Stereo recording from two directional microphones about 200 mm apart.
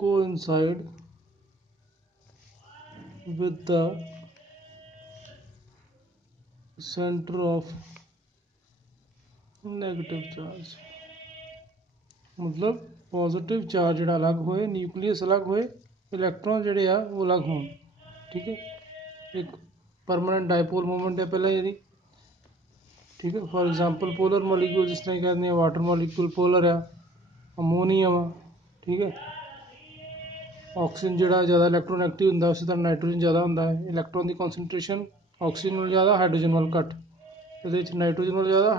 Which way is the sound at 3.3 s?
20° right (ahead or behind).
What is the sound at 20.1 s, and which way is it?
A man's voice, 15° right (ahead or behind).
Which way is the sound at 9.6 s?
20° right (ahead or behind).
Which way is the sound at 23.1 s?
20° right (ahead or behind).